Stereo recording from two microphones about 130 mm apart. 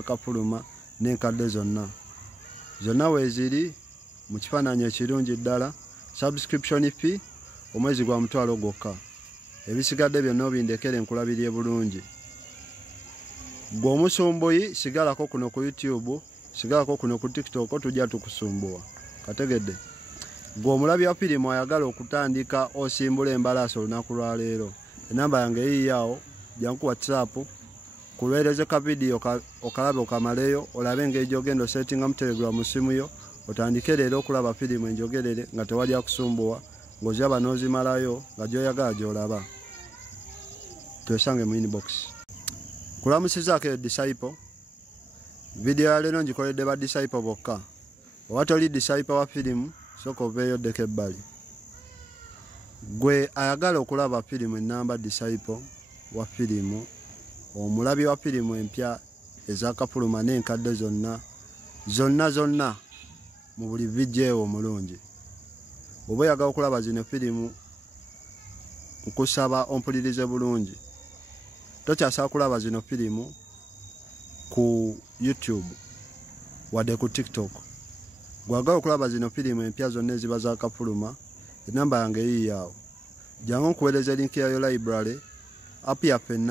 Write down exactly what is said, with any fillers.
Kapuluma n'enkadde zonna zonna weeziri mu kifaananyi ekirungi ddala. Subscription fee omwezi gwa mutwalo gwokka. Ebisigadde byonna obindekere nkulabirye bulungi. Gwe omusumbuyi sigalako kuno ku YouTube, sigalako kuno ku TikTok, tujja tukusumbuwa. Kategedde. Gwe omulabi wa firimu ayagala okutandika osimbula embalaasi olunaku lwa leero. Enamba yange yiyawo, janku WhatsApp, kuweereze ka video okalabe okamaleyo, olabe engeri gy'ogenda osettinga mu Telegram mu simu yo, otandike leero okulaba firimu enjogerere nga tewali akusumbuwa, ng'oziraba n'ozimalayo nga gy'oyagala gy'olaba. Twesange mu inbox. Kulamusizaako Disciple. Video ya leero ngikoledde ba Disciple bokka. Oba toli Disciple wa firimu, sooka oveeyo oddeko ebbali. Gwe ayagala okulaba firimu ennamba Disciple wa firimu, omulabi wa firimu empya eza Kapuluma n'enkadde zonna zonna zonna mu buli vijeewo omulungi. Oba oyagala okulaba zino firimu, nkusaba ompulirize bulungi. Tokyasaba kulaba zino firimu ku YouTube wadde ku TikTok. Gwagala okulaba zino firimu empya zonna eziba za Kapuluma, enamba yange yiyawo. Jangu nkuweereze linki yayo library, app yaffe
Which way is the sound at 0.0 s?
15° left (ahead or behind).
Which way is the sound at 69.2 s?
20° left (ahead or behind).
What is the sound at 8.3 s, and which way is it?
Speech, 20° left (ahead or behind).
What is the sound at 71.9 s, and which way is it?
A man's voice, 20° left (ahead or behind).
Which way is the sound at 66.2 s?
15° left (ahead or behind).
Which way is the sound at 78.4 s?
15° left (ahead or behind).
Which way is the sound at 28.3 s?
15° left (ahead or behind).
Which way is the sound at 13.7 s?
20° left (ahead or behind).